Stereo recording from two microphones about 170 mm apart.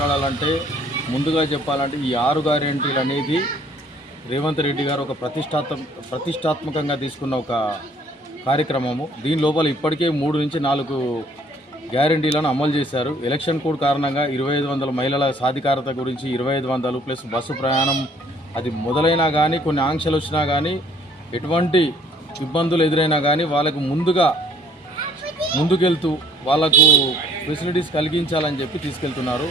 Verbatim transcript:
మాట్లాడాలంటే ముందుగా చెప్పాలంటే ఈ ఆరు గ్యారెంటీలు అనేది రేవంత్ రెడ్డి గారు ఒక ప్రతిష్టాత్మక ప్రతిష్టాత్మకంగా తీసుకున్న ఒక కార్యక్రమము. దీని లోపల ఇప్పటికే మూడు నుంచి నాలుగు గ్యారెంటీలను అమలు చేశారు. ఎలక్షన్ కోడ్ కారణంగా ఇరవై ఐదు వందల మహిళల సాధికారత గురించి ఇరవై ఐదు వందలు ప్లస్ బస్సు ప్రయాణం అది మొదలైనా కానీ కొన్ని ఆంక్షలు వచ్చినా కానీ ఎటువంటి ఇబ్బందులు ఎదురైనా కానీ వాళ్ళకు ముందుగా ముందుకెళ్తూ వాళ్ళకు ఫెసిలిటీస్ కలిగించాలని చెప్పి తీసుకెళ్తున్నారు.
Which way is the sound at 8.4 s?
30° left (ahead or behind).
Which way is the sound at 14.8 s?
30° left (ahead or behind).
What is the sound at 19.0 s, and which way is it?
A man's voice, 30° left (ahead or behind).